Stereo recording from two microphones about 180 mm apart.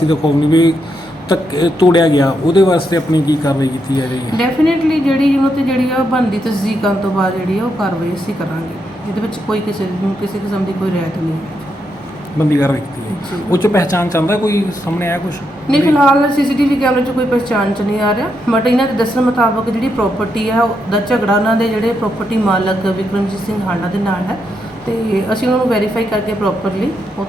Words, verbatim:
ਦਿਖਾਉ ਨਹੀਂ ਵੀ ਤੱਕ ਤੋੜਿਆ ਗਿਆ, ਉਹਦੇ ਵਾਸਤੇ ਆਪਣੀ ਕੀ ਕਾਰਵਾਈ ਕੀਤੀ ਜਾ ਰਹੀ ਹੈ? ਡੈਫੀਨੇਟਲੀ ਜਿਹੜੀ ਜਿਹਨੂੰ ਤੇ ਜਿਹੜੀ ਆ ਬਣਦੀ ਤਸਦੀਕ ਕਰਨ ਤੋਂ ਬਾਅਦ ਜਿਹੜੀ ਆ ਉਹ ਕਾਰਵਾਈ ਅਸੀਂ ਕਰਾਂਗੇ, ਜਿਹਦੇ ਵਿੱਚ ਕੋਈ ਕਿਸੇ ਨੂੰ ਕਿਸੇ ਕਿਸਮ ਦੀ ਕੋਈ ਰਿਆਇਤ ਨਹੀਂ ਹੈ। ਬੰਦੀ ਕਾਰਵਾਈ ਕੀਤੀ ਹੈ, ਉਹ 'ਚ ਪਹਿਚਾਣ ਚਾਹੁੰਦਾ ਕੋਈ ਸਾਹਮਣੇ ਆਇਆ ਕੁਛ? ਨਹੀਂ, ਫਿਲਹਾਲ ਸੀਸੀਟੀਵੀ ਕੈਮਰੇ 'ਚ ਕੋਈ ਪਹਿਚਾਣ 'ਚ ਨਹੀਂ ਆ ਰਿਹਾ, ਬਟ ਇਹਨਾਂ ਦੇ ਦੱਸਣ ਮੁਤਾਬਕ ਜਿਹੜੀ ਪ੍ਰੋਪਰਟੀ ਹੈ ਉਹਦਾ ਝਗੜਾ ਉਹਨਾਂ ਦੇ ਜਿਹੜੇ ਪ੍ਰੋਪਰਟੀ ਮਾਲਕ ਵਿਕਰਮਜੀਤ ਸਿੰਘ ਹਾਣਾ ਦੇ ਨਾਲ ਹੈ, ਤੇ ਅਸੀਂ ਉਹਨਾਂ ਨੂੰ ਵੈਰੀਫਾਈ ਕਰਕੇ ਪ੍ਰੋਪਰਲੀ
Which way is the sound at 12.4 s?
15° left (ahead or behind).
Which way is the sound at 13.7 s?
15° left (ahead or behind).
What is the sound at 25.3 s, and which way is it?
A woman's voice, centre (ahead or behind).